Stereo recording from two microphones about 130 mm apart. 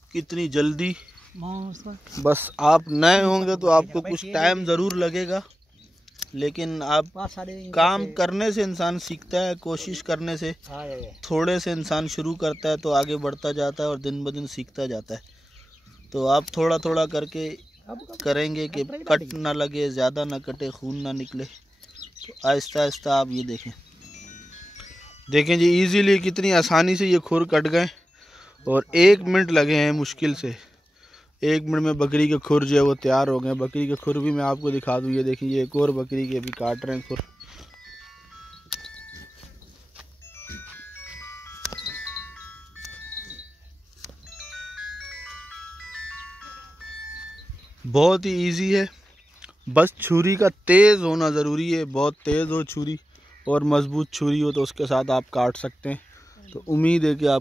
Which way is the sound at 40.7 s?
15° left (ahead or behind).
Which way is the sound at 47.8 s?
5° right (ahead or behind).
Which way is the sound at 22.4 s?
Centre (ahead or behind).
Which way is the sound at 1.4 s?
60° right (ahead or behind).